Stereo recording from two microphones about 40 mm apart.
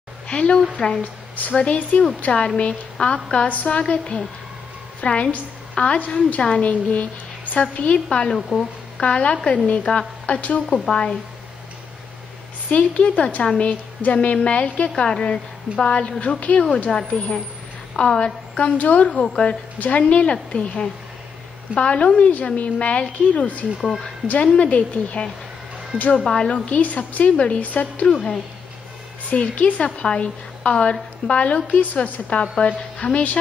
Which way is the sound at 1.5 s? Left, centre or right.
Left.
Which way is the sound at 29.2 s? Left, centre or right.
Left.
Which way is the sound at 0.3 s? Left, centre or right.
Left.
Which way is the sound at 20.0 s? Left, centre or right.
Left.